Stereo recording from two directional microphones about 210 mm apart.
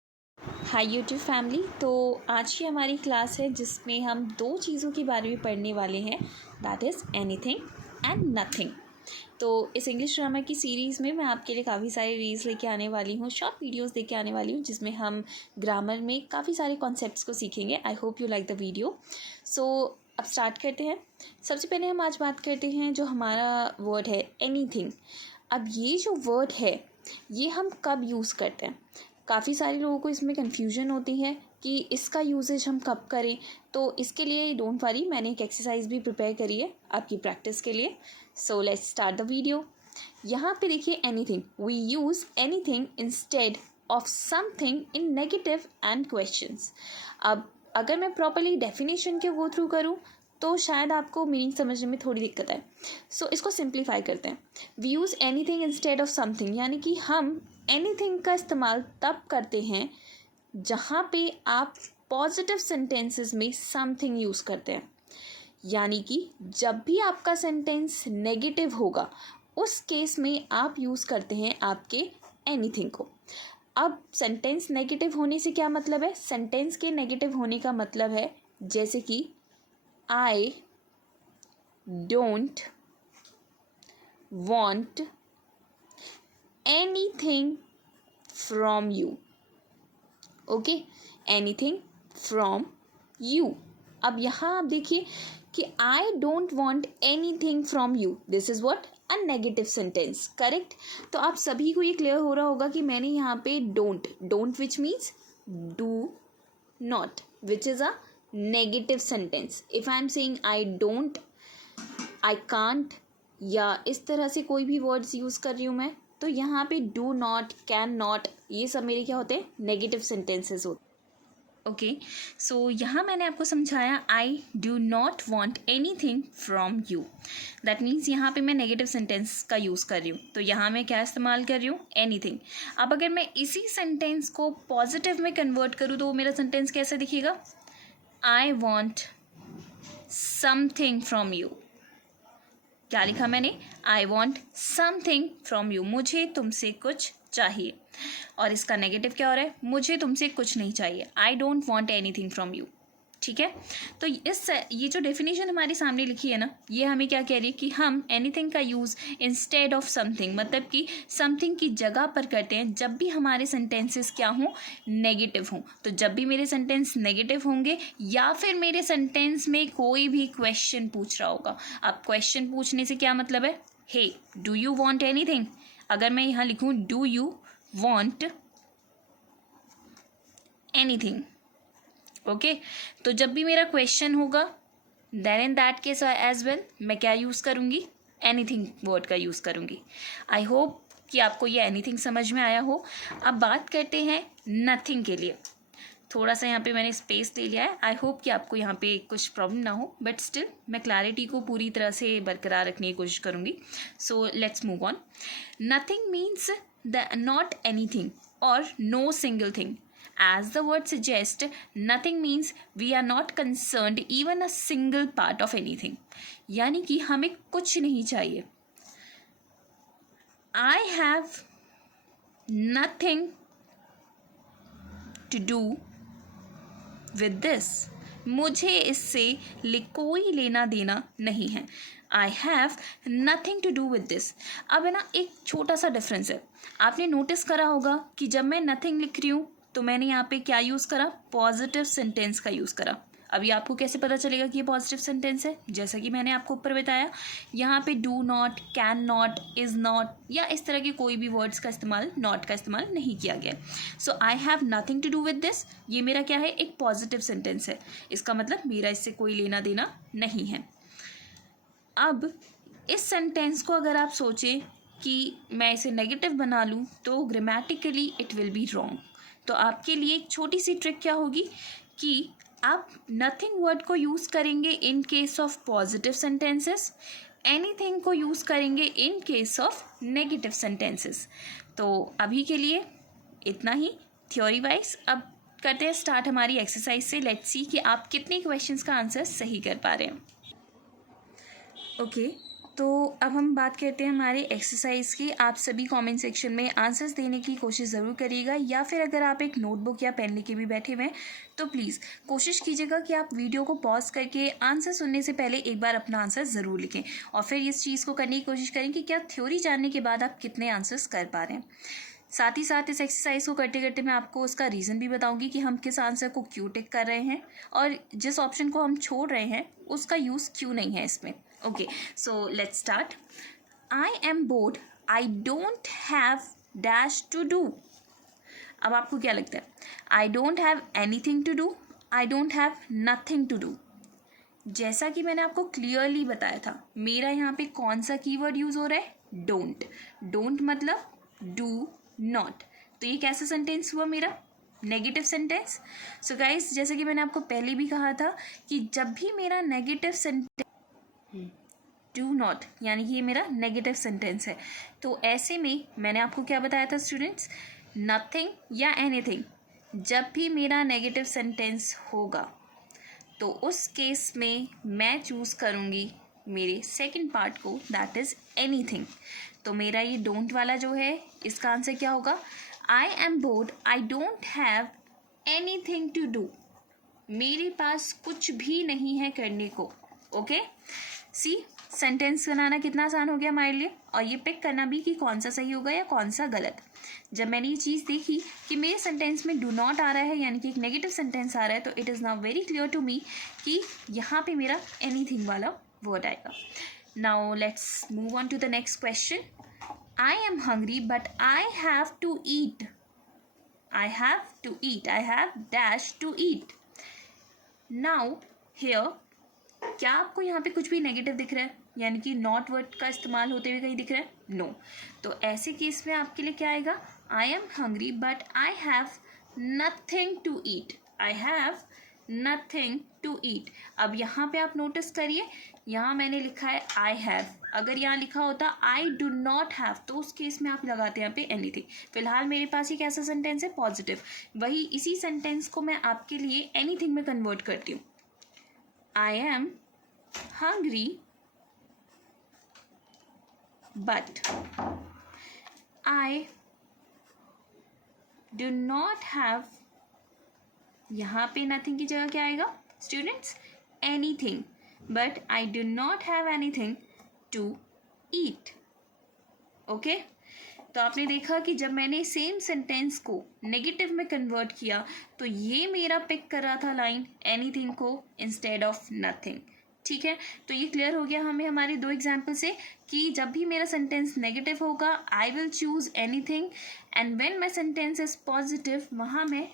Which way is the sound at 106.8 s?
20° right (ahead or behind).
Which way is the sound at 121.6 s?
50° right (ahead or behind).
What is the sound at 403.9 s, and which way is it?
Speech, 50° right (ahead or behind).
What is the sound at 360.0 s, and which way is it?
Speech, 50° right (ahead or behind).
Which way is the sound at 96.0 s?
20° right (ahead or behind).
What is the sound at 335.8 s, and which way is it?
A woman's voice, 55° right (ahead or behind).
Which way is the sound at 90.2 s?
20° right (ahead or behind).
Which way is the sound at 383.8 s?
50° right (ahead or behind).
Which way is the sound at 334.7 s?
55° right (ahead or behind).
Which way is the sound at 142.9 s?
50° right (ahead or behind).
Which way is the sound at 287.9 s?
50° right (ahead or behind).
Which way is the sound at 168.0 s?
50° right (ahead or behind).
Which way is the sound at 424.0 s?
45° right (ahead or behind).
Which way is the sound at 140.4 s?
50° right (ahead or behind).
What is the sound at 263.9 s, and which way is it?
A woman's voice, 50° right (ahead or behind).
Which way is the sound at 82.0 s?
15° right (ahead or behind).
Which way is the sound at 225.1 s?
55° right (ahead or behind).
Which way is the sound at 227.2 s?
55° right (ahead or behind).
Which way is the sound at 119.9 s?
20° right (ahead or behind).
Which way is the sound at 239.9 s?
50° right (ahead or behind).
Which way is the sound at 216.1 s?
50° right (ahead or behind).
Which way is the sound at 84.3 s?
20° right (ahead or behind).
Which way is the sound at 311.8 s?
50° right (ahead or behind).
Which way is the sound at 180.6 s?
50° right (ahead or behind).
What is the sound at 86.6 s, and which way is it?
A woman's voice, 20° right (ahead or behind).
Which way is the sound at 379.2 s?
50° right (ahead or behind).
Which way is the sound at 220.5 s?
50° right (ahead or behind).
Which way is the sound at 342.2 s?
45° right (ahead or behind).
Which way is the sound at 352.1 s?
55° right (ahead or behind).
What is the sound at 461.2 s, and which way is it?
A woman's voice, 45° right (ahead or behind).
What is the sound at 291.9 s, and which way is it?
A woman's voice, 55° right (ahead or behind).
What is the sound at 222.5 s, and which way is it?
A woman's voice, 50° right (ahead or behind).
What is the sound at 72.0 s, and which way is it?
A woman's voice, 20° right (ahead or behind).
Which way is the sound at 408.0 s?
50° right (ahead or behind).